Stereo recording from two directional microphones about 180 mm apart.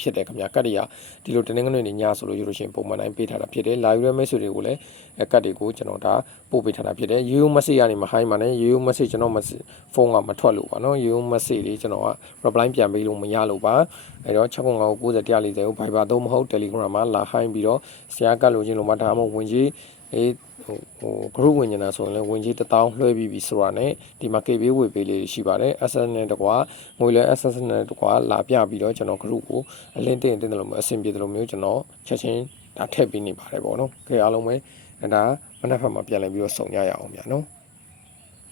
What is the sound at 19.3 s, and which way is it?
Speech, 40° left (ahead or behind).